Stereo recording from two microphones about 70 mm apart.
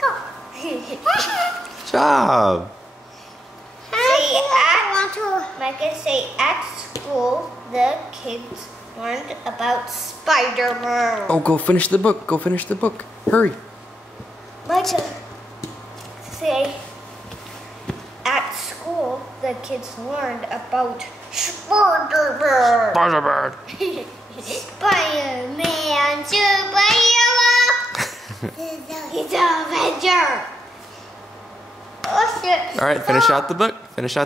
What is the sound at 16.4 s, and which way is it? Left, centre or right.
A woman's voice, centre.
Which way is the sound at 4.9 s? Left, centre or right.
Centre.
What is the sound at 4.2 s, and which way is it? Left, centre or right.
Babbling, centre.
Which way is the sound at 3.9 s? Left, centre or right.
Centre.